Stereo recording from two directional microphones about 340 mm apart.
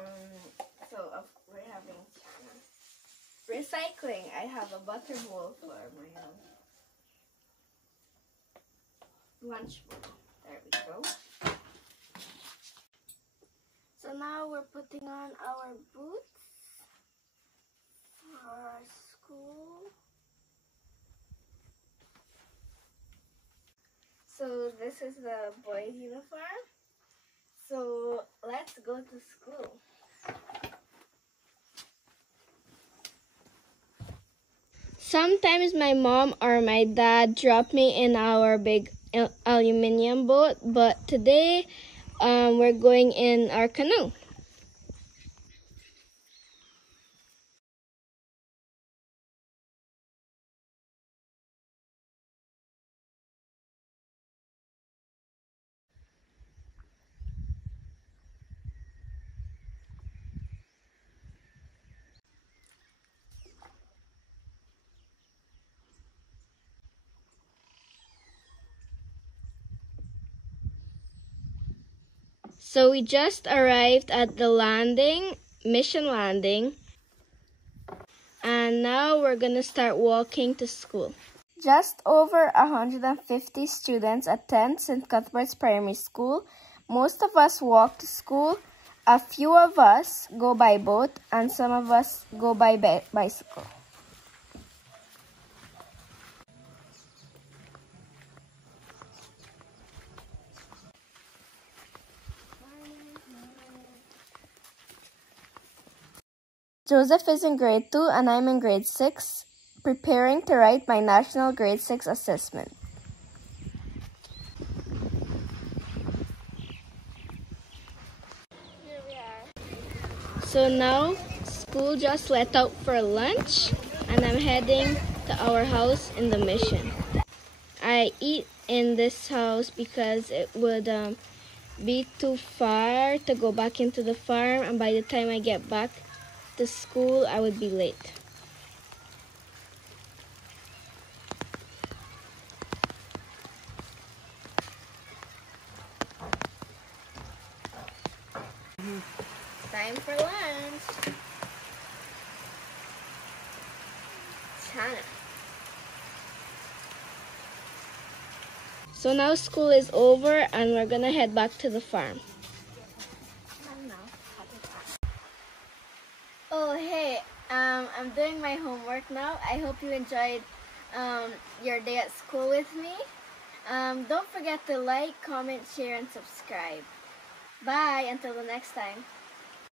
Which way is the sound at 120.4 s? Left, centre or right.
Centre.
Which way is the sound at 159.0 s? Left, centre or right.
Centre.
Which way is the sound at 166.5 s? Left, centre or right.
Centre.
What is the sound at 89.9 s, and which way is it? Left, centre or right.
Speech, centre.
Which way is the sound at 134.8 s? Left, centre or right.
Centre.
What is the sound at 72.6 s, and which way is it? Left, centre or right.
Speech, centre.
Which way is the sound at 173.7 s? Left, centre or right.
Centre.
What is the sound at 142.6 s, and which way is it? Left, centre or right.
Rain on surface, centre.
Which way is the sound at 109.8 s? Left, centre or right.
Centre.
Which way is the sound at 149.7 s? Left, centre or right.
Centre.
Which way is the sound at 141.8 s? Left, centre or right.
Centre.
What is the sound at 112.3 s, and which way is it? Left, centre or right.
Speech, centre.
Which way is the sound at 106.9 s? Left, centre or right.
Centre.